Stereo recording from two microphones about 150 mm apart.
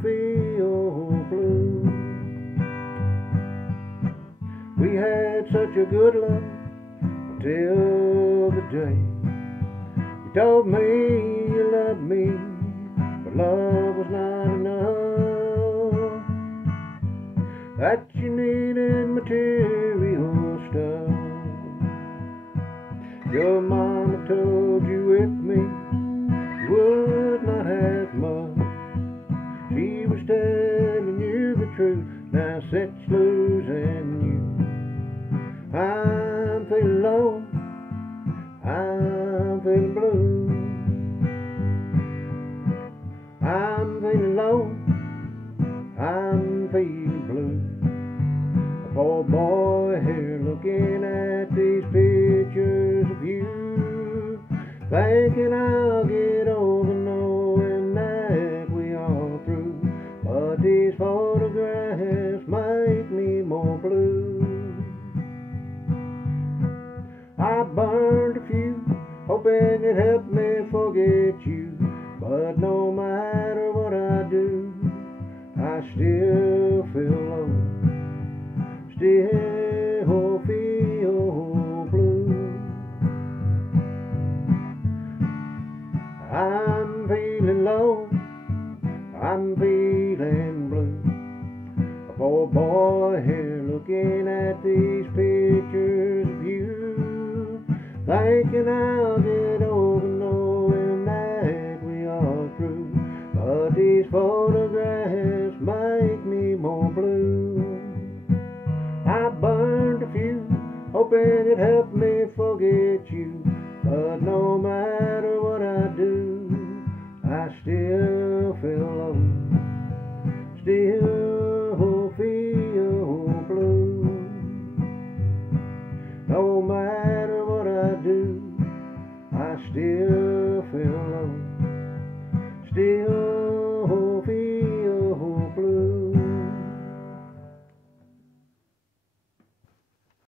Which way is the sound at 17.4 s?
10° left (ahead or behind).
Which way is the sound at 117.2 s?
15° left (ahead or behind).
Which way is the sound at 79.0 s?
15° left (ahead or behind).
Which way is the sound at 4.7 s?
10° left (ahead or behind).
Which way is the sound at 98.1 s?
15° left (ahead or behind).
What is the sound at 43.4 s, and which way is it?
Music, 10° left (ahead or behind).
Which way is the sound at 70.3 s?
15° left (ahead or behind).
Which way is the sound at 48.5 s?
15° left (ahead or behind).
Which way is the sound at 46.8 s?
15° left (ahead or behind).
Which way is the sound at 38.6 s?
10° left (ahead or behind).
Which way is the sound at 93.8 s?
15° left (ahead or behind).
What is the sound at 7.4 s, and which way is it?
Music, 10° left (ahead or behind).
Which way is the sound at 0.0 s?
10° left (ahead or behind).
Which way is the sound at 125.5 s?
20° left (ahead or behind).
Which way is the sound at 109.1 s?
15° left (ahead or behind).